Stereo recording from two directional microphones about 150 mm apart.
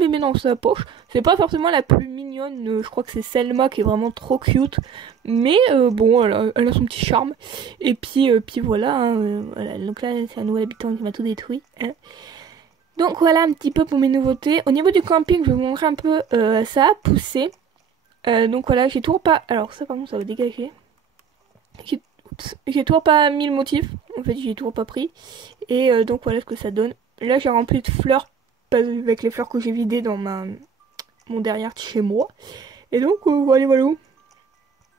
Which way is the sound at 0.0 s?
35° right (ahead or behind).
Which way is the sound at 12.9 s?
30° right (ahead or behind).